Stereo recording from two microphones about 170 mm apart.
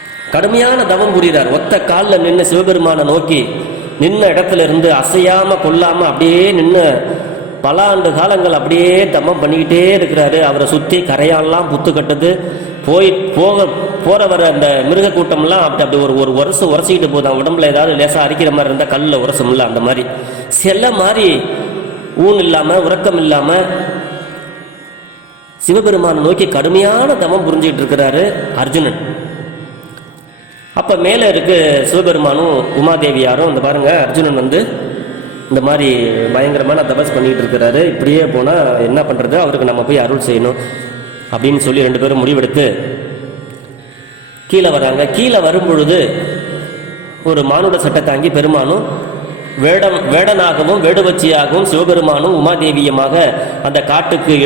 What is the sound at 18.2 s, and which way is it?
Speech, 50° right (ahead or behind).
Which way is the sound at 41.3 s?
45° right (ahead or behind).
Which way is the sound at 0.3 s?
65° right (ahead or behind).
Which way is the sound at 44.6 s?
50° right (ahead or behind).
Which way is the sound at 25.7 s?
50° right (ahead or behind).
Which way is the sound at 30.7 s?
50° right (ahead or behind).